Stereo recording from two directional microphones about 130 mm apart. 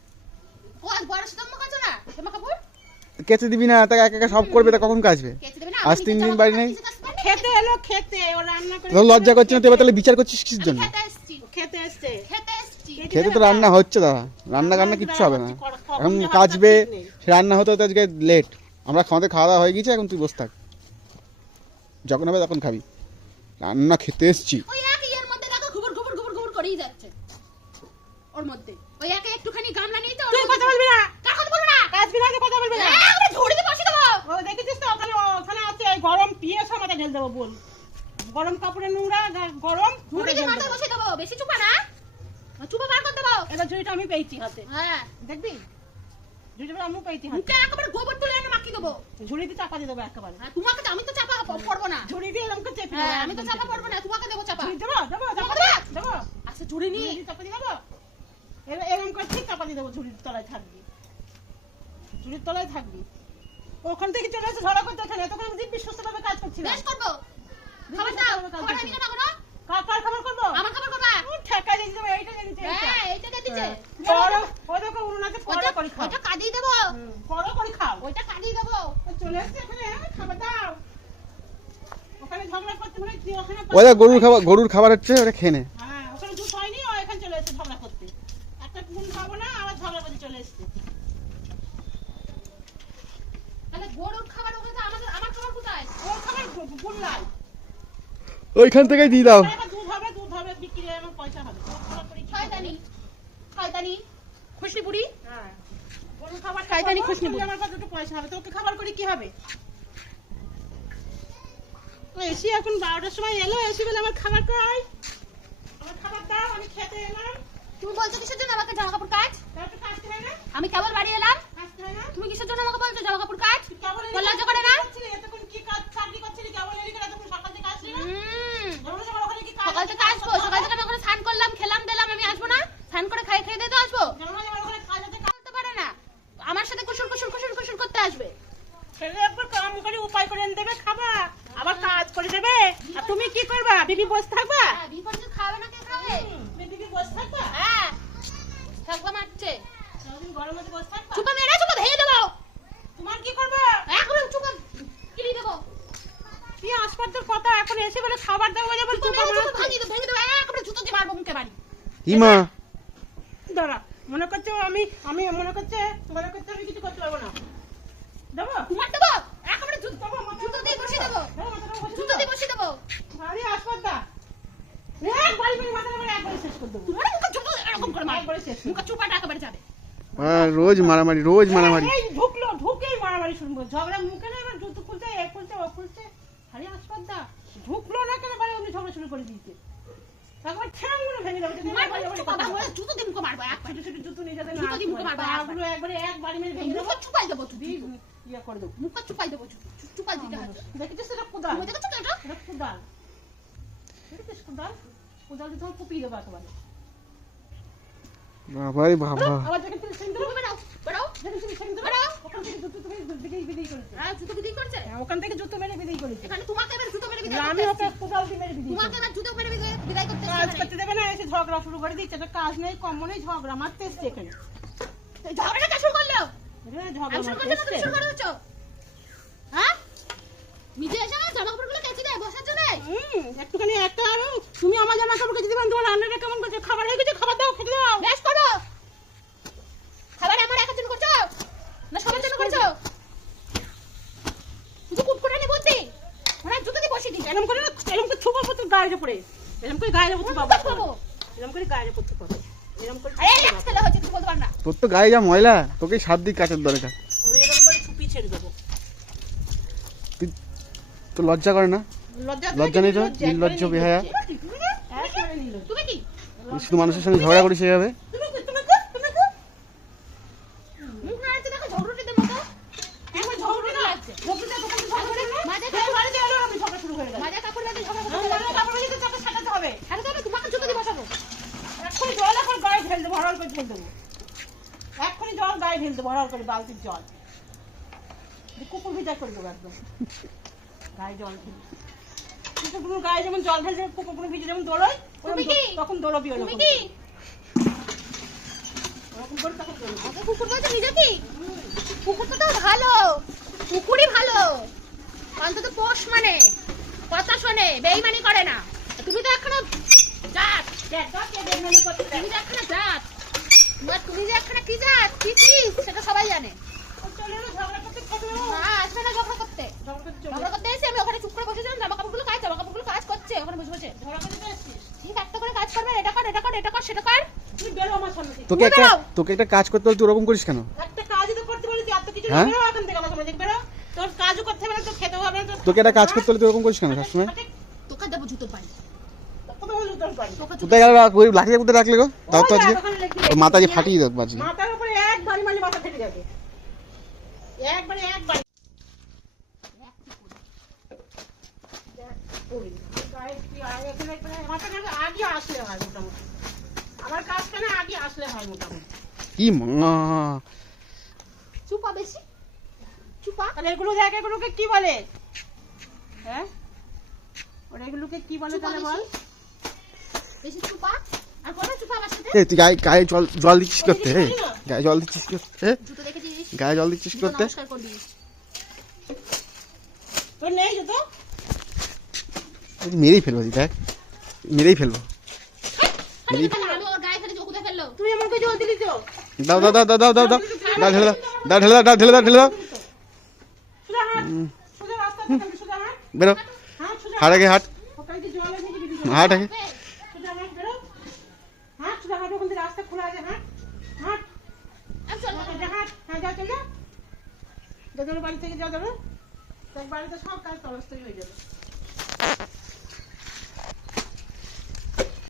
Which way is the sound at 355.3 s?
30° left (ahead or behind).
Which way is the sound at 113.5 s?
35° left (ahead or behind).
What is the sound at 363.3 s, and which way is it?
A woman's voice, 15° right (ahead or behind).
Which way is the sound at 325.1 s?
20° right (ahead or behind).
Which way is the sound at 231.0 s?
35° right (ahead or behind).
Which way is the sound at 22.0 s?
45° right (ahead or behind).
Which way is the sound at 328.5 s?
20° right (ahead or behind).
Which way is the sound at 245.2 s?
20° right (ahead or behind).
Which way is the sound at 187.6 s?
15° right (ahead or behind).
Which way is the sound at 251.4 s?
15° left (ahead or behind).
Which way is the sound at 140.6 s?
15° right (ahead or behind).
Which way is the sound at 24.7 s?
20° right (ahead or behind).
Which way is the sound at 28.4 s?
25° right (ahead or behind).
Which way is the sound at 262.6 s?
15° right (ahead or behind).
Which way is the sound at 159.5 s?
30° right (ahead or behind).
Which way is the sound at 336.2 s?
40° right (ahead or behind).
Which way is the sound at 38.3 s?
15° right (ahead or behind).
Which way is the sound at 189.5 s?
15° right (ahead or behind).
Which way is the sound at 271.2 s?
20° right (ahead or behind).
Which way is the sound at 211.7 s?
30° right (ahead or behind).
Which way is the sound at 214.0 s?
15° right (ahead or behind).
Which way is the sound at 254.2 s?
20° right (ahead or behind).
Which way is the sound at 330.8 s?
20° left (ahead or behind).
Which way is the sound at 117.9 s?
25° right (ahead or behind).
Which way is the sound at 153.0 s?
30° left (ahead or behind).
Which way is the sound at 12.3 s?
20° right (ahead or behind).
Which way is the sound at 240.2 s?
20° right (ahead or behind).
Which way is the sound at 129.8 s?
10° right (ahead or behind).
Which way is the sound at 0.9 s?
25° right (ahead or behind).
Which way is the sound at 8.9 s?
35° right (ahead or behind).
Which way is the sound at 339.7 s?
25° left (ahead or behind).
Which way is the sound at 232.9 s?
15° left (ahead or behind).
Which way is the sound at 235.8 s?
10° right (ahead or behind).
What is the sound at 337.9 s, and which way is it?
Bleat, 25° right (ahead or behind).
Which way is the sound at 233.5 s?
25° left (ahead or behind).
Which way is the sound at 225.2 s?
20° right (ahead or behind).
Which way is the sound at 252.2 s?
30° left (ahead or behind).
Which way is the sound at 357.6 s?
10° left (ahead or behind).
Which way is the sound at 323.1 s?
20° right (ahead or behind).